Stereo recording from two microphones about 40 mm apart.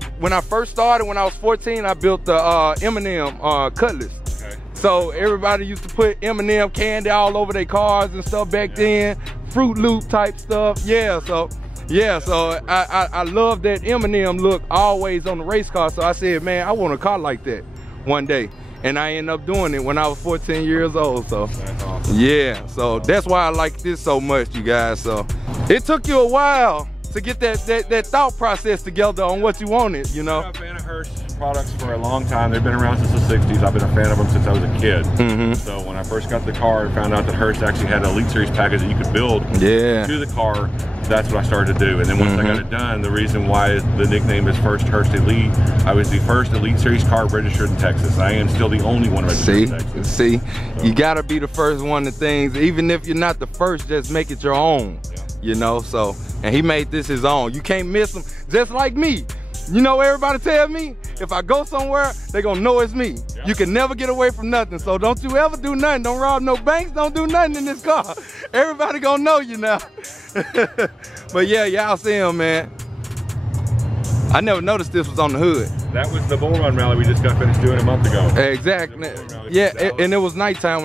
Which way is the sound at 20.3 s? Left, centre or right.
Right.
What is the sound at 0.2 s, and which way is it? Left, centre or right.
Music, centre.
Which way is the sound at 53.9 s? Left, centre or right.
Right.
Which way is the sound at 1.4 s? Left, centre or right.
Right.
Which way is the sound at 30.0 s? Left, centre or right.
Centre.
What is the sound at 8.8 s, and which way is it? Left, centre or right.
Speech, right.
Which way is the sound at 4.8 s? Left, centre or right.
Right.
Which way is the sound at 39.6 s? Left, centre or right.
Right.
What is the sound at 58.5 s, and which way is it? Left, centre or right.
Speech, right.